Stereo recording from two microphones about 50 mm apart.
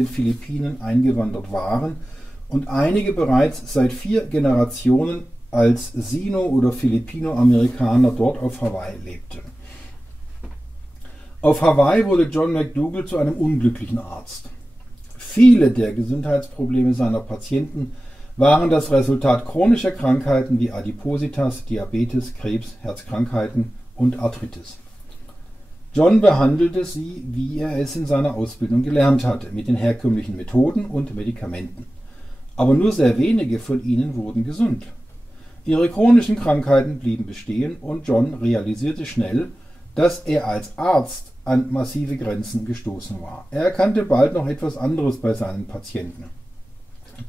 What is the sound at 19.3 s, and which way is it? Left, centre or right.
Speech, left.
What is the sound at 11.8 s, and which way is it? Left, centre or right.
Speech, centre.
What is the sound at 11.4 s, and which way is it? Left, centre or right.
Speech, left.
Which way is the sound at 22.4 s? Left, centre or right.
Centre.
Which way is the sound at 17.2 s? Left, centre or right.
Centre.